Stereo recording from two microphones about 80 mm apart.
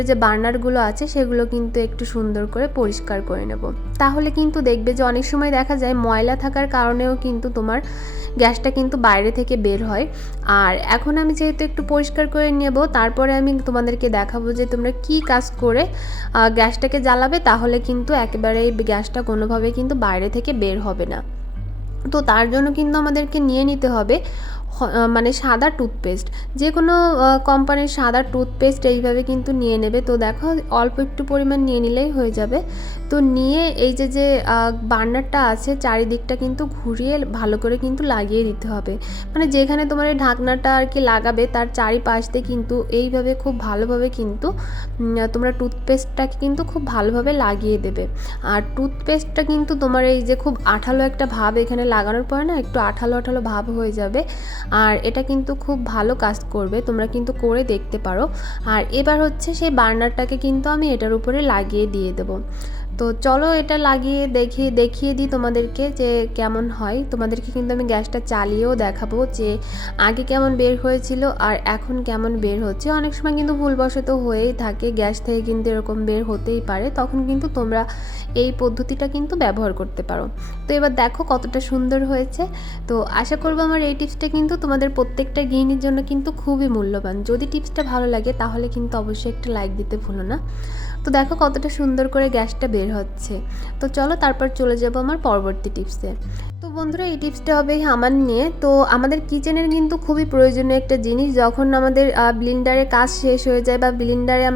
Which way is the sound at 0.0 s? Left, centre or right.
Left.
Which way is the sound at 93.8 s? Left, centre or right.
Left.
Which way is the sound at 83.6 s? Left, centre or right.
Left.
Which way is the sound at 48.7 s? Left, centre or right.
Left.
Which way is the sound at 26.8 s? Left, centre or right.
Left.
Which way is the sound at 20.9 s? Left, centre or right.
Left.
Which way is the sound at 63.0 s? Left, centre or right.
Left.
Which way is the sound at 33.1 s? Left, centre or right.
Left.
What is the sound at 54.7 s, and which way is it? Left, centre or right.
A woman's voice, left.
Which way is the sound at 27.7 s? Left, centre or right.
Left.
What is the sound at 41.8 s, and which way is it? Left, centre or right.
A woman's voice, left.